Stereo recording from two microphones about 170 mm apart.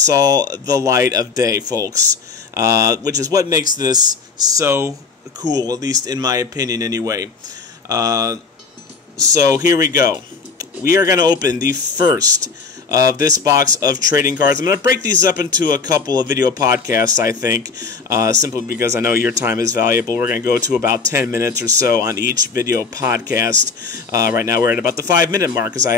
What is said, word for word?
saw the light of day, folks, uh, which is what makes this so cool, at least in my opinion anyway. Uh, so here we go. We are going to open the first of this box of trading cards. I'm going to break these up into a couple of video podcasts, I think, uh, simply because I know your time is valuable. We're going to go to about ten minutes or so on each video podcast. Uh, right now we're at about the five minute mark, because I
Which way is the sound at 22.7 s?
15° right (ahead or behind).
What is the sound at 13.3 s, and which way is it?
Speech, 20° right (ahead or behind).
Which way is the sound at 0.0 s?
20° right (ahead or behind).